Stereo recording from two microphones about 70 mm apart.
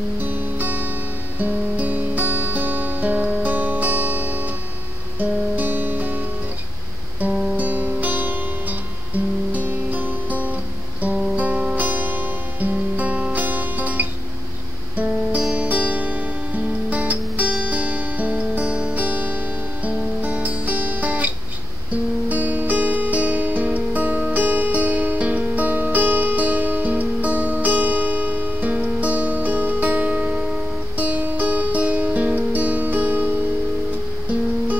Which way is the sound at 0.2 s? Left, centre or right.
Right.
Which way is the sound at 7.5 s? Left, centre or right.
Right.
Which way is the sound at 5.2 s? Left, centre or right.
Right.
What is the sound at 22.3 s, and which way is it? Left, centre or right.
Music, right.